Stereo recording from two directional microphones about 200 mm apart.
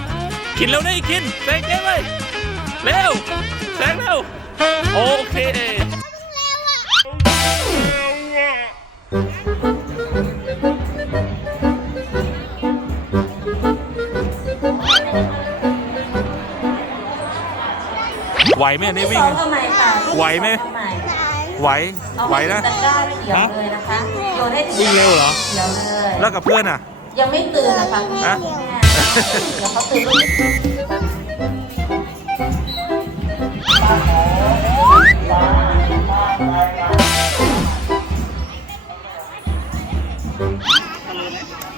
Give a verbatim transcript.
กินเร็วได้กินแซงได้เลยเร็วแซงเร็วโอเคไหวไหมนี่วิ่งไหวไหมไหวไหวนะตะกร้าเขียวเลยนะคะโยนให้วิ่งเร็วเหรอเขียวเลยแล้วกับเพื่อนอ่ะยังไม่ตื่นนะคะฮะเดี๋ยวเขาตื่น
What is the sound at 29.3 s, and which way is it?
Speech, centre (ahead or behind).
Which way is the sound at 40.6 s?
Centre (ahead or behind).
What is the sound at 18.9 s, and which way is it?
Speech, 10° left (ahead or behind).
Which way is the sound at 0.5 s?
Centre (ahead or behind).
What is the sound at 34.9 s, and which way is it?
Music, centre (ahead or behind).